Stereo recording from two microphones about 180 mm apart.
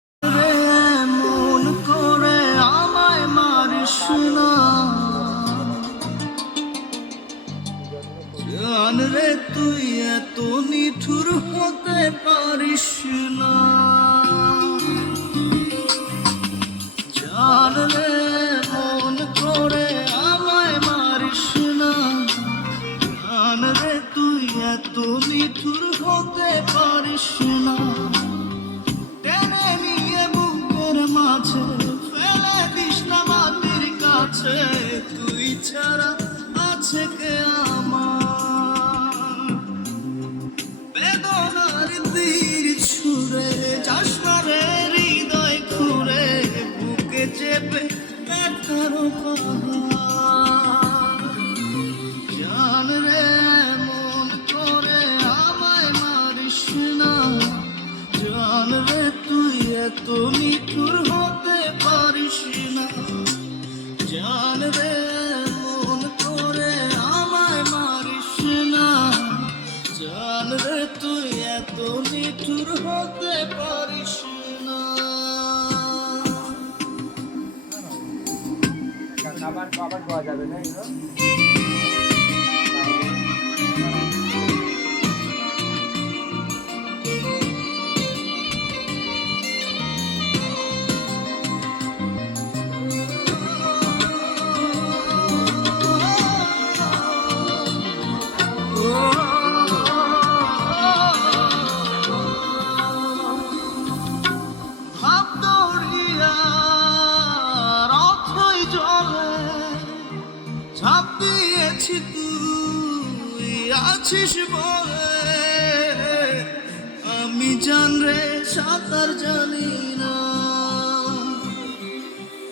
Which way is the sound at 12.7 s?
40° left (ahead or behind).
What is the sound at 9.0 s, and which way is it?
Music, 50° left (ahead or behind).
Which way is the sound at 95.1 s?
35° left (ahead or behind).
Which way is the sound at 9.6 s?
25° left (ahead or behind).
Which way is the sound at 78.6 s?
50° left (ahead or behind).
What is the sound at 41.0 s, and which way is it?
Music, 40° left (ahead or behind).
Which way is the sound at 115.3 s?
50° left (ahead or behind).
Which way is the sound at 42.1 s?
65° left (ahead or behind).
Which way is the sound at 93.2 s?
30° left (ahead or behind).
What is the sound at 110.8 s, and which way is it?
Music, 35° left (ahead or behind).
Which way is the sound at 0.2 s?
35° left (ahead or behind).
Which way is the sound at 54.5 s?
40° left (ahead or behind).